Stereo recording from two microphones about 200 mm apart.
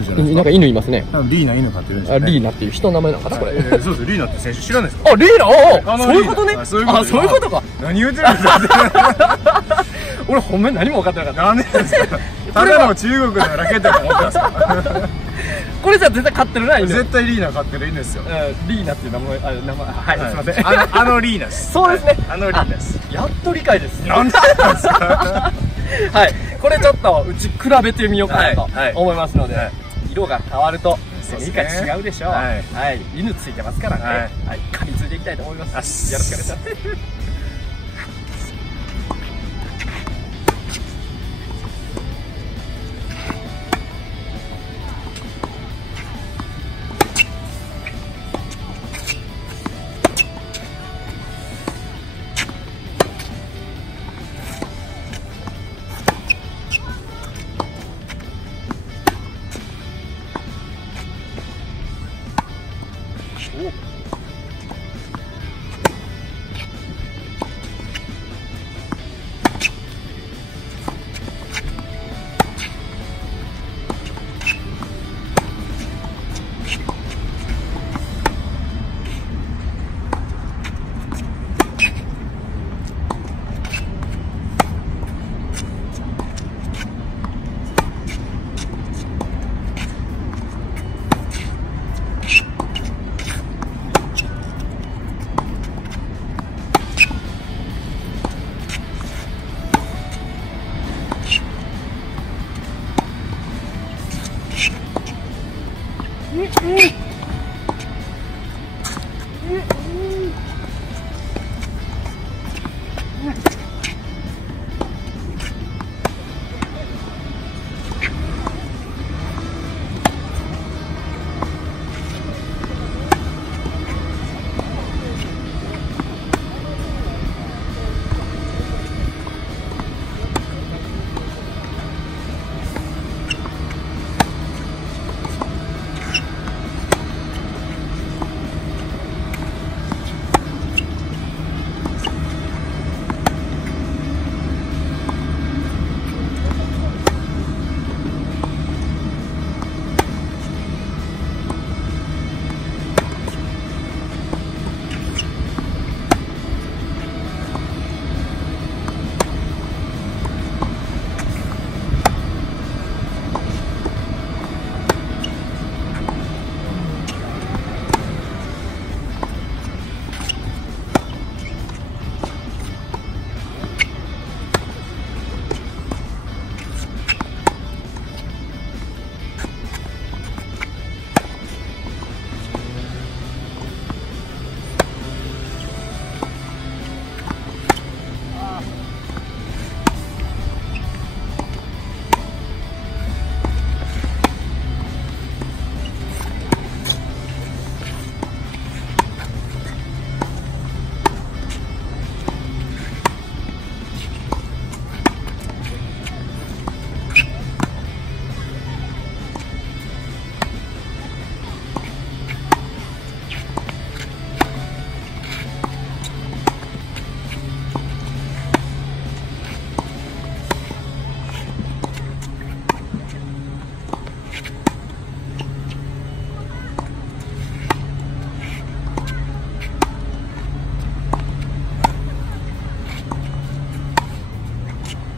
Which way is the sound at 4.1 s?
5° left (ahead or behind).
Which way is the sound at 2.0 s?
35° right (ahead or behind).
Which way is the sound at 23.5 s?
Centre (ahead or behind).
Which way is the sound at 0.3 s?
35° right (ahead or behind).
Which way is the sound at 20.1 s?
Centre (ahead or behind).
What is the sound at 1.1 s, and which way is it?
Speech, 25° left (ahead or behind).